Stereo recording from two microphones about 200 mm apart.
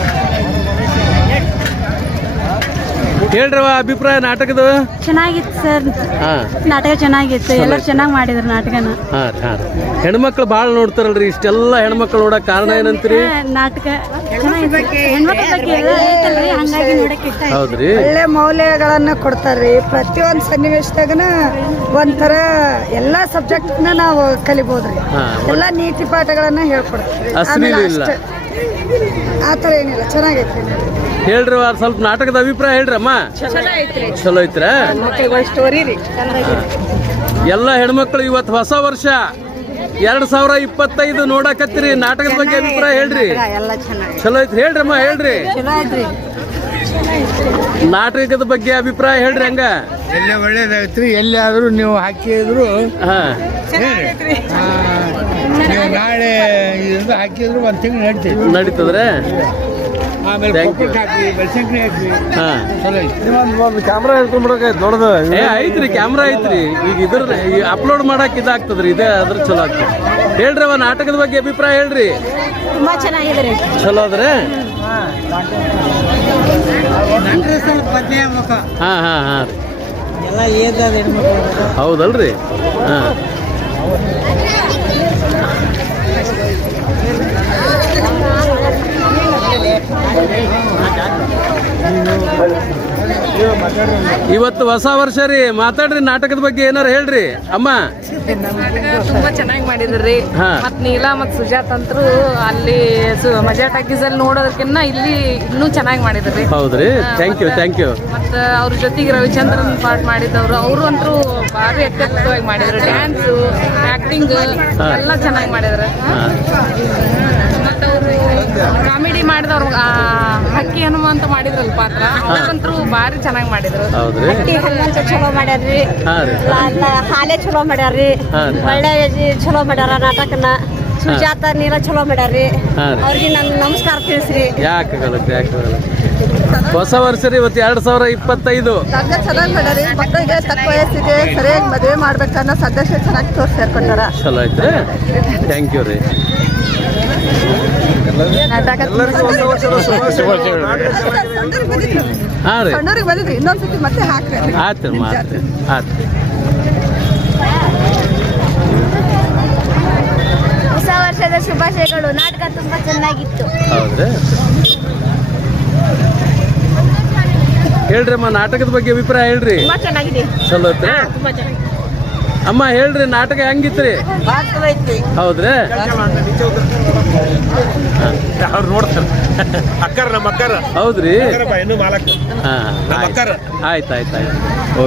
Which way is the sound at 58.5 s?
Centre (ahead or behind).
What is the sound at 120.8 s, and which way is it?
Speech, 15° right (ahead or behind).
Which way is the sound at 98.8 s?
60° right (ahead or behind).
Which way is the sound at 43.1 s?
15° right (ahead or behind).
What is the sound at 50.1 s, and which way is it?
Speech, 55° left (ahead or behind).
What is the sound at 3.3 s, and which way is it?
Speech, 10° right (ahead or behind).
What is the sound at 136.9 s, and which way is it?
Speech, 5° right (ahead or behind).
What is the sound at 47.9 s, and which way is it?
Speech, 10° right (ahead or behind).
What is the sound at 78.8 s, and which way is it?
A man's voice, centre (ahead or behind).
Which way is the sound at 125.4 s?
10° right (ahead or behind).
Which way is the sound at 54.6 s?
50° right (ahead or behind).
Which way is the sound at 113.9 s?
20° left (ahead or behind).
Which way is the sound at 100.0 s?
5° right (ahead or behind).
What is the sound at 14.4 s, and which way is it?
Speech, 45° right (ahead or behind).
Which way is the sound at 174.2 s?
Centre (ahead or behind).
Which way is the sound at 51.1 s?
35° left (ahead or behind).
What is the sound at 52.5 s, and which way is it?
Speech, 30° right (ahead or behind).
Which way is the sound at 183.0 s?
55° right (ahead or behind).